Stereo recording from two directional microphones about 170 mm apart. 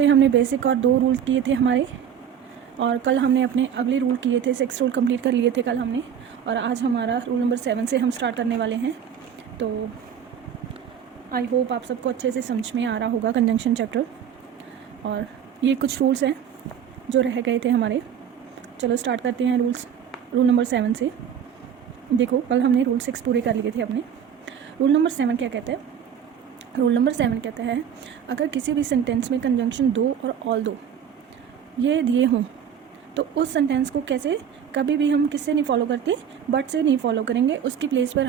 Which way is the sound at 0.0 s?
90° right.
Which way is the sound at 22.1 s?
90° right.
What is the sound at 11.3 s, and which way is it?
Speech, 75° right (ahead or behind).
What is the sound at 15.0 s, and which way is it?
Speech, 90° right.